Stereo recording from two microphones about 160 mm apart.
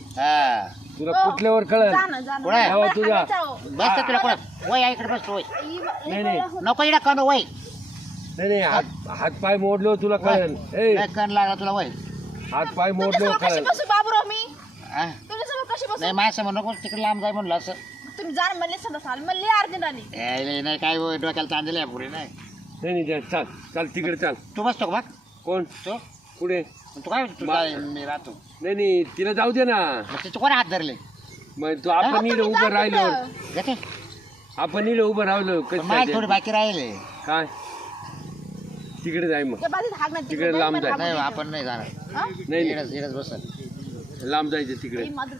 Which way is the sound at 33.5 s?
Centre (ahead or behind).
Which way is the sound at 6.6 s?
Centre (ahead or behind).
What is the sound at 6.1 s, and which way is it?
Speech, 10° right (ahead or behind).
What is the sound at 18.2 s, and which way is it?
A woman's voice, 15° left (ahead or behind).